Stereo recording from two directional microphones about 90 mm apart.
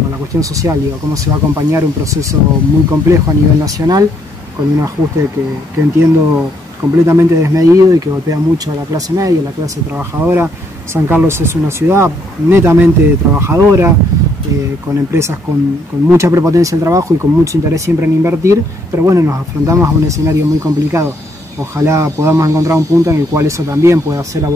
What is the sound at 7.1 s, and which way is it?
Speech, 35° right (ahead or behind).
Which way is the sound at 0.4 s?
40° right (ahead or behind).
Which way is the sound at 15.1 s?
30° right (ahead or behind).